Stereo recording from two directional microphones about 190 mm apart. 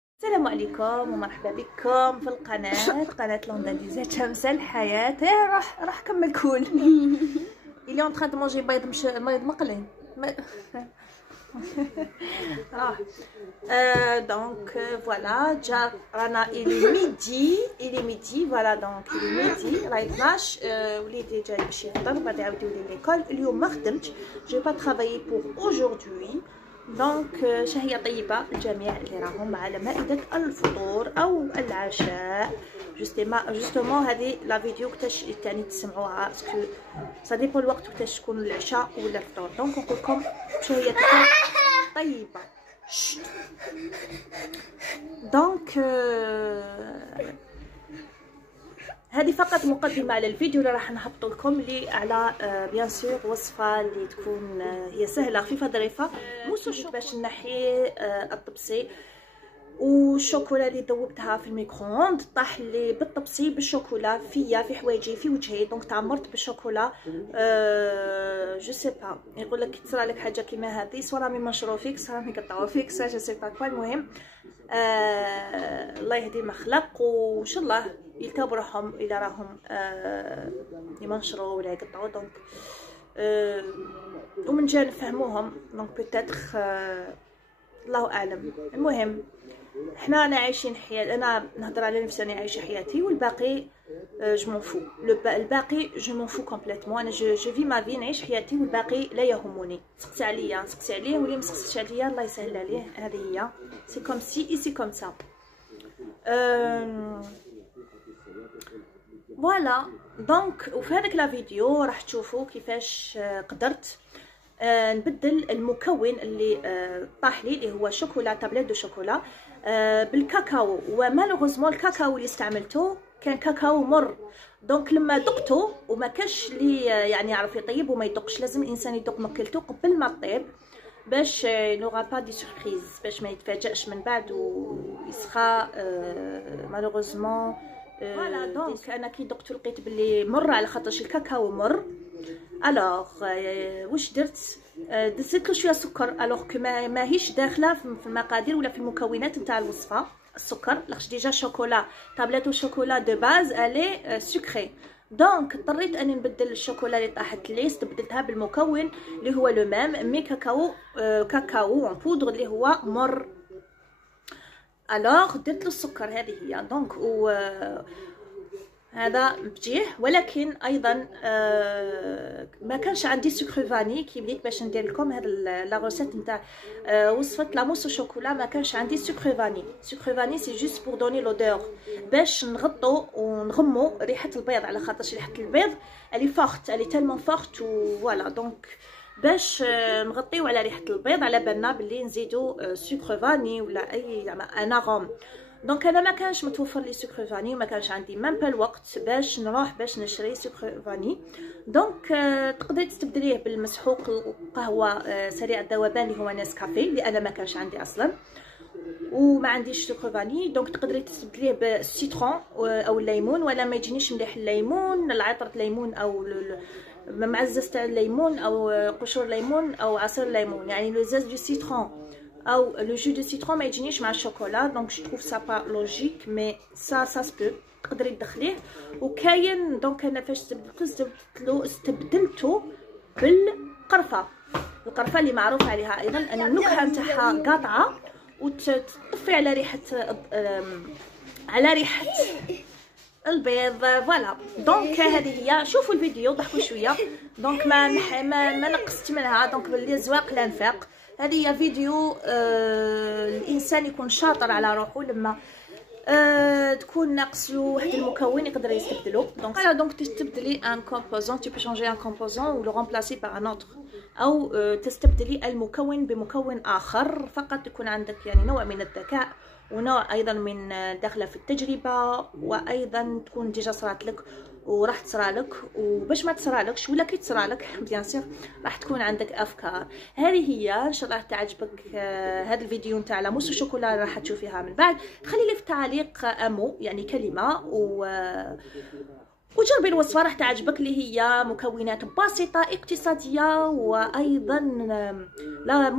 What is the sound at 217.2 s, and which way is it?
A woman's voice, 10° left (ahead or behind).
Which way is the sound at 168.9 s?
5° left (ahead or behind).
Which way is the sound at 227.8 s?
10° left (ahead or behind).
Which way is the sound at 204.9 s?
10° left (ahead or behind).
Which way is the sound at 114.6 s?
10° left (ahead or behind).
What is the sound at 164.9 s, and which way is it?
Speech, 5° left (ahead or behind).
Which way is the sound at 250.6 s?
10° left (ahead or behind).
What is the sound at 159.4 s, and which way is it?
Speech, 10° left (ahead or behind).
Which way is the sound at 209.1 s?
10° left (ahead or behind).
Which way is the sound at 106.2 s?
10° left (ahead or behind).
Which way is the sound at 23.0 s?
15° left (ahead or behind).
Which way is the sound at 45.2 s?
15° left (ahead or behind).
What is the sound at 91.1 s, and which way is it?
A woman's voice, 10° left (ahead or behind).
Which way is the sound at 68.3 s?
10° left (ahead or behind).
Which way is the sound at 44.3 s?
35° left (ahead or behind).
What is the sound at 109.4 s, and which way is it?
A woman's voice, 10° left (ahead or behind).